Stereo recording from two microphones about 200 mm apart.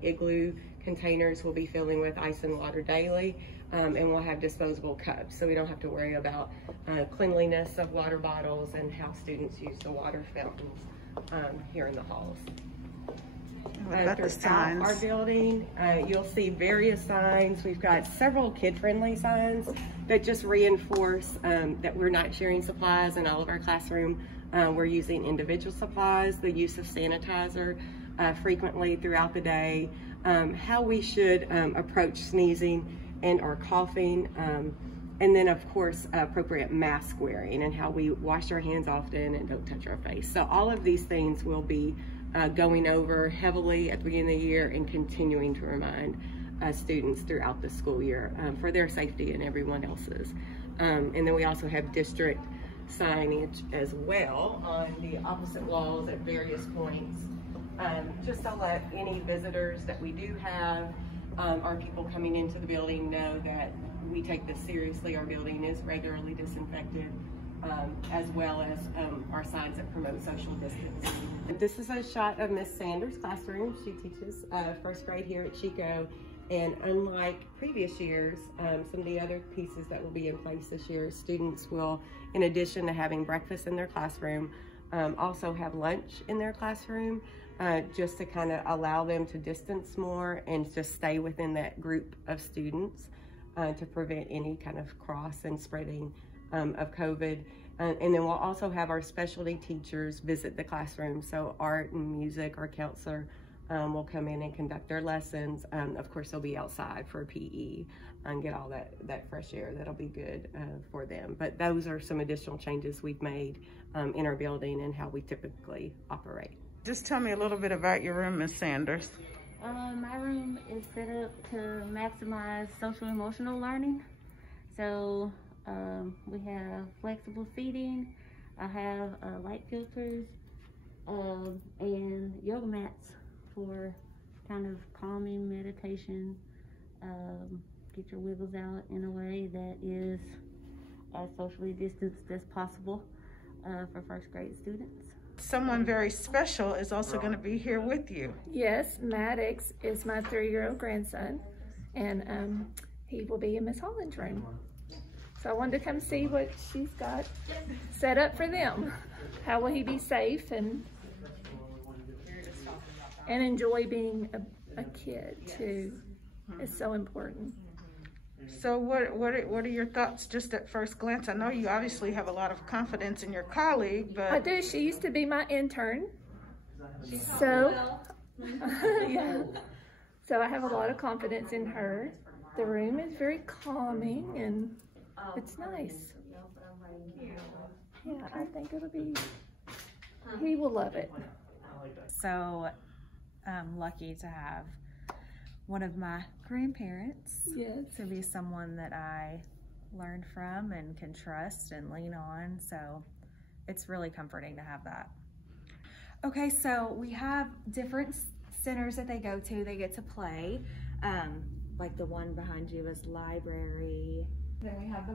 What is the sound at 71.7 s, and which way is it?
A woman's voice, centre (ahead or behind).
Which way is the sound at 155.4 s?
5° right (ahead or behind).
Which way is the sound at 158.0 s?
5° right (ahead or behind).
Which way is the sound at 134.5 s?
5° left (ahead or behind).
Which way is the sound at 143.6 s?
5° right (ahead or behind).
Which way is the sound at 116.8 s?
15° right (ahead or behind).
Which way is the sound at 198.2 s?
Centre (ahead or behind).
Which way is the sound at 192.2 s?
Centre (ahead or behind).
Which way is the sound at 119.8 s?
5° right (ahead or behind).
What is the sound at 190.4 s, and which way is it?
A woman's voice, 5° right (ahead or behind).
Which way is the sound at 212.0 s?
30° left (ahead or behind).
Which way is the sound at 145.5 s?
5° right (ahead or behind).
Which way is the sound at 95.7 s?
Centre (ahead or behind).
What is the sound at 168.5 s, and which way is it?
A woman's voice, 5° right (ahead or behind).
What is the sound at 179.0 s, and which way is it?
A woman's voice, 10° right (ahead or behind).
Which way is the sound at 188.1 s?
10° right (ahead or behind).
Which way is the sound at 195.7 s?
Centre (ahead or behind).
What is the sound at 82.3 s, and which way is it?
A woman's voice, centre (ahead or behind).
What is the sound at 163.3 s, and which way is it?
A woman's voice, 5° right (ahead or behind).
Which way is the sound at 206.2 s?
Centre (ahead or behind).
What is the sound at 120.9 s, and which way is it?
A woman's voice, 5° right (ahead or behind).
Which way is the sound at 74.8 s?
25° left (ahead or behind).